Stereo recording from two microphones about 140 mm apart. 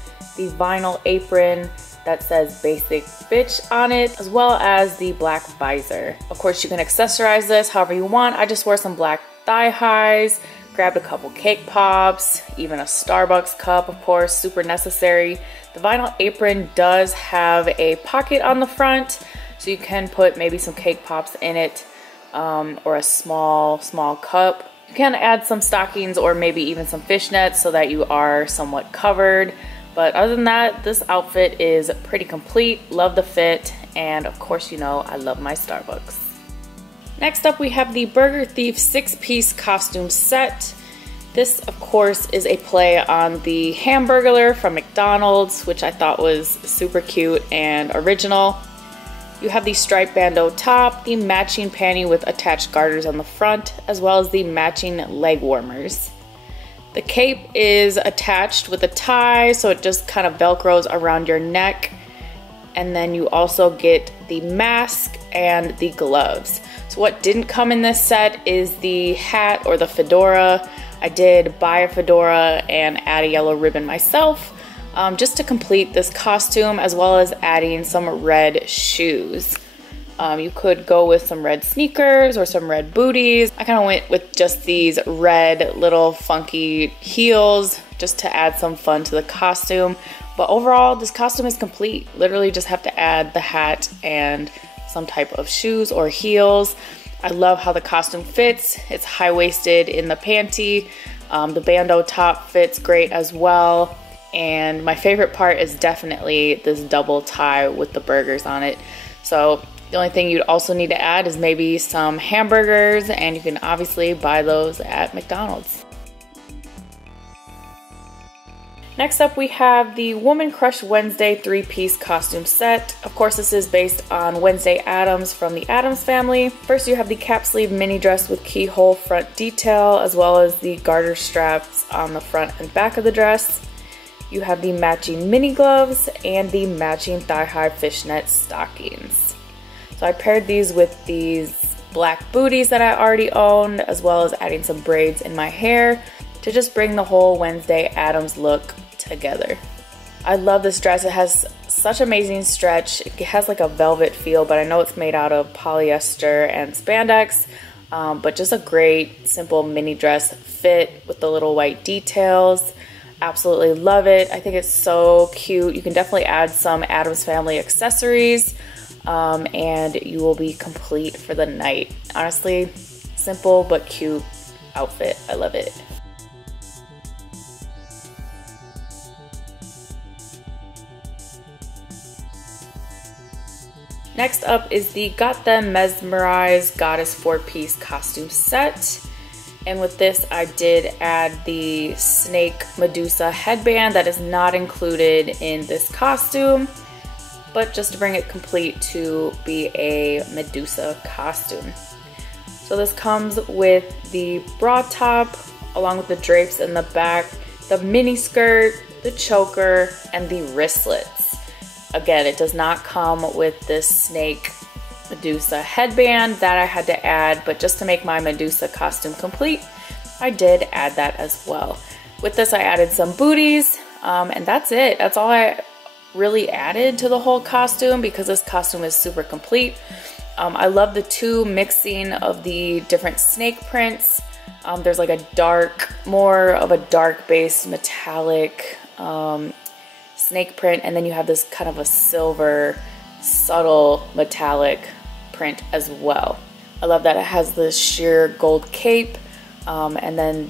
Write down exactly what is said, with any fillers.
the vinyl apron that says Basic Bitch on it, as well as the black visor. Of course, you can accessorize this however you want. I just wore some black thigh highs, grabbed a couple cake pops, even a Starbucks cup, of course, super necessary. The vinyl apron does have a pocket on the front, so you can put maybe some cake pops in it, um, or a small, small cup. You can add some stockings or maybe even some fishnets so that you are somewhat covered. But other than that, this outfit is pretty complete. Love the fit, and of course, you know, I love my Starbucks. Next up, we have the Burger Thief six-piece costume set. This, of course, is a play on the Hamburglar from McDonald's, which I thought was super cute and original. You have the striped bandeau top, the matching panty with attached garters on the front, as well as the matching leg warmers. The cape is attached with a tie, so it just kind of velcros around your neck. And then you also get the mask and the gloves. So what didn't come in this set is the hat or the fedora. I did buy a fedora and add a yellow ribbon myself, um, just to complete this costume, as well as adding some red shoes. Um, you could go with some red sneakers or some red booties. I kind of went with just these red little funky heels just to add some fun to the costume. But overall, this costume is complete. Literally just have to add the hat and some type of shoes or heels. I love how the costume fits. It's high-waisted in the panty. Um, the bandeau top fits great as well. And my favorite part is definitely this double tie with the burgers on it. So the only thing you'd also need to add is maybe some hamburgers, and you can obviously buy those at McDonald's. Next up, we have the Woman Crush Wednesday three-piece costume set. Of course, this is based on Wednesday Addams from the Addams Family. First, you have the cap sleeve mini dress with keyhole front detail, as well as the garter straps on the front and back of the dress. You have the matching mini gloves and the matching thigh-high fishnet stockings. So I paired these with these black booties that I already owned, as well as adding some braids in my hair to just bring the whole Wednesday Addams look together. I love this dress. It has such amazing stretch. It has like a velvet feel, but I know it's made out of polyester and spandex, um, but just a great simple mini dress fit with the little white details. Absolutely love it. I think it's so cute. You can definitely add some Addams Family accessories, um, and you will be complete for the night. Honestly, simple but cute outfit. I love it. Next up is the Got Them Mesmerized Goddess four-piece costume set. And with this, I did add the snake Medusa headband that is not included in this costume, but just to bring it complete to be a Medusa costume. So this comes with the bra top, along with the drapes in the back, the mini skirt, the choker, and the wristlets. Again, it does not come with this snake Medusa headband that I had to add, but just to make my Medusa costume complete, I did add that as well. With this, I added some booties, um, and that's it. That's all I really added to the whole costume because this costume is super complete. Um, I love the two mixing of the different snake prints. Um, there's like a dark, more of a dark based metallic um, snake print, and then you have this kind of a silver, subtle metallic print as well. I love that it has the sheer gold cape, um, and then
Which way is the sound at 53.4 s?
70° left (ahead or behind).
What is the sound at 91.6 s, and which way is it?
A woman's voice, 50° left (ahead or behind).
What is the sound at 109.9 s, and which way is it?
A woman's voice, 55° left (ahead or behind).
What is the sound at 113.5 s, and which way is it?
Speech, 50° left (ahead or behind).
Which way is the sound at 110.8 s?
55° left (ahead or behind).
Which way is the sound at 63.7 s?
Centre (ahead or behind).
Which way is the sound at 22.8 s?
5° left (ahead or behind).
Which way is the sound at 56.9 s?
Centre (ahead or behind).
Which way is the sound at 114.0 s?
60° left (ahead or behind).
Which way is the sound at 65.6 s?
Centre (ahead or behind).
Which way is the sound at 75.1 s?
Centre (ahead or behind).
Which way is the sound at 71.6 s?
65° left (ahead or behind).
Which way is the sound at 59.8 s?
70° left (ahead or behind).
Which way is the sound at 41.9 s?
Centre (ahead or behind).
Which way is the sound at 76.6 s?
60° left (ahead or behind).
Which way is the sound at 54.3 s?
Centre (ahead or behind).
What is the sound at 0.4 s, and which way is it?
Speech, centre (ahead or behind).